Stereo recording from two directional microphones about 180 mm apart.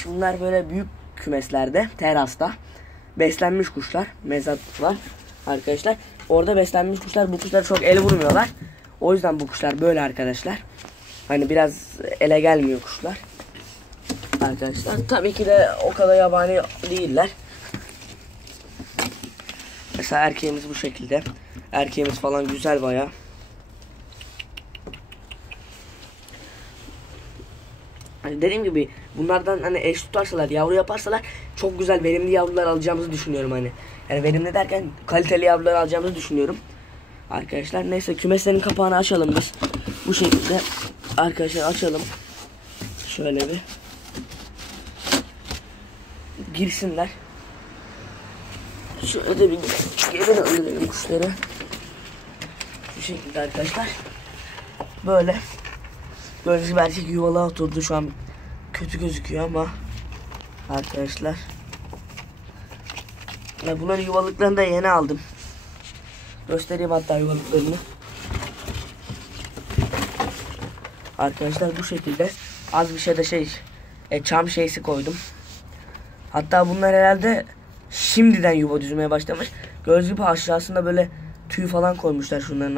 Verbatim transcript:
Bunlar böyle büyük kümeslerde, terasta beslenmiş kuşlar. Mezat var arkadaşlar. Orada beslenmiş kuşlar, bu kuşlar çok el vurmuyorlar. O yüzden bu kuşlar böyle arkadaşlar. Hani biraz ele gelmiyor kuşlar. Arkadaşlar tabii ki de o kadar yabani değiller. Mesela erkeğimiz bu şekilde. Erkeğimiz falan güzel bayağı. Hani dediğim gibi bunlardan hani eş tutarsalar, yavru yaparsalar çok güzel verimli yavrular alacağımızı düşünüyorum hani. Yani verimli derken kaliteli yavrular alacağımızı düşünüyorum. Arkadaşlar neyse kümeslerin kapağını açalım biz. Bu şekilde arkadaşlar açalım. Şöyle bir. Girsinler. Şöyle de bir geri döndürelim kuşları. Bu şekilde arkadaşlar. Böyle. Böyle bir erkek yuvalığa oturdu. Şu an kötü gözüküyor ama arkadaşlar. Ya bunların yuvalıklarını da yeni aldım. Göstereyim hatta yuvalıklarını. Arkadaşlar bu şekilde az bir şey de şey e, çam şeysi koydum. Hatta bunlar herhalde şimdiden yuva düzmeye başlamış. Gördüğünüz gibi aşağısında böyle tüy falan koymuşlar şunların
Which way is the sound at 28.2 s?
5° left (ahead or behind).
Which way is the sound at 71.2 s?
15° right (ahead or behind).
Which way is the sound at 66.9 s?
30° right (ahead or behind).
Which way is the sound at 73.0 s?
5° left (ahead or behind).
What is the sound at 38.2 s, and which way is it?
Speech, 35° left (ahead or behind).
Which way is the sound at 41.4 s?
25° left (ahead or behind).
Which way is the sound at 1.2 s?
10° left (ahead or behind).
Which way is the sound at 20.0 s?
5° left (ahead or behind).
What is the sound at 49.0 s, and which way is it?
Speech, 35° left (ahead or behind).